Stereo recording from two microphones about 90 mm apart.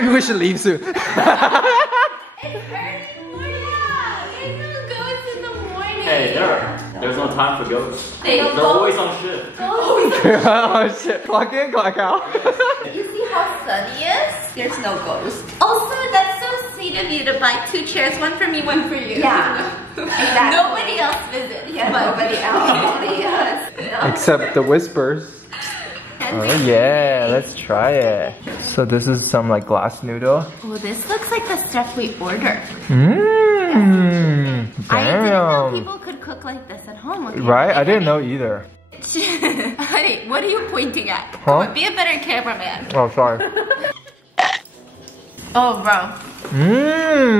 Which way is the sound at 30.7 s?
20° left (ahead or behind).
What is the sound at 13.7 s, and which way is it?
A woman's voice, 15° left (ahead or behind).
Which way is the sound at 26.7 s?
20° left (ahead or behind).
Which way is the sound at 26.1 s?
20° left (ahead or behind).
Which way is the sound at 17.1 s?
15° left (ahead or behind).